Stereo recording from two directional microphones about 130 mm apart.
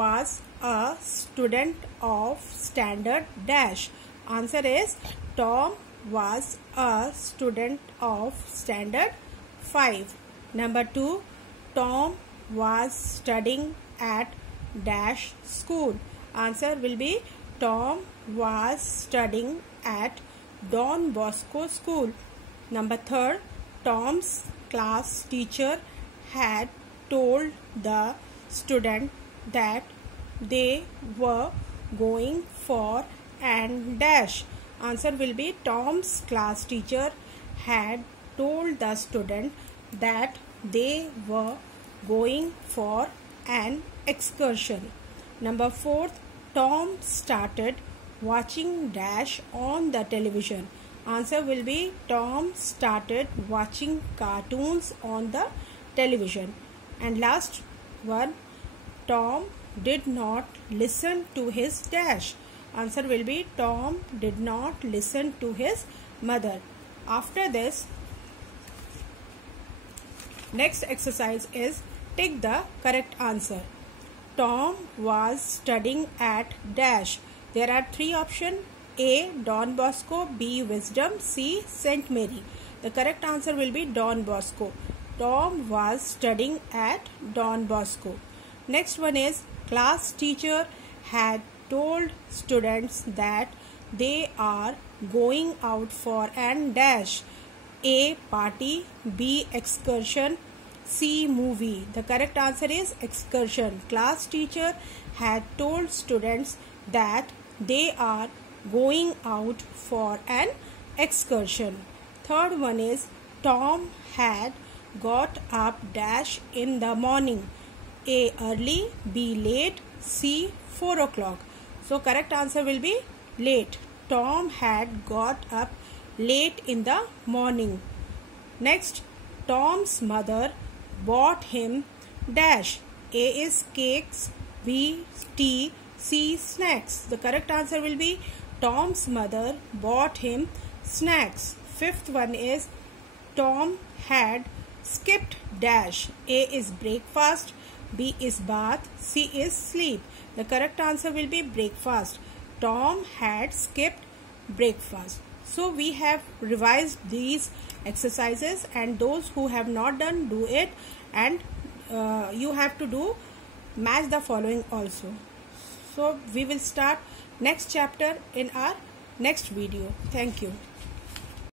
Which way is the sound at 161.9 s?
55° right (ahead or behind).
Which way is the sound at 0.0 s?
55° right (ahead or behind).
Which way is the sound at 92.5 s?
60° right (ahead or behind).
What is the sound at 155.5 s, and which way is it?
A woman's voice, 55° right (ahead or behind).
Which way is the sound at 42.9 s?
60° right (ahead or behind).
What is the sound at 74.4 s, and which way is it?
A woman's voice, 45° right (ahead or behind).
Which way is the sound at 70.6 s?
60° right (ahead or behind).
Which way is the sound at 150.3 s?
60° right (ahead or behind).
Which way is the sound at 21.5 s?
50° right (ahead or behind).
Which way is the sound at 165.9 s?
55° right (ahead or behind).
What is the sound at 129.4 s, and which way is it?
A woman's voice, 50° right (ahead or behind).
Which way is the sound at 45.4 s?
55° right (ahead or behind).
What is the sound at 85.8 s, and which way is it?
A woman's voice, 50° right (ahead or behind).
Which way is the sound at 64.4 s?
55° right (ahead or behind).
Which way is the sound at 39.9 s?
70° right (ahead or behind).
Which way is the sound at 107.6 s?
50° right (ahead or behind).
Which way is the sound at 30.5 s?
55° right (ahead or behind).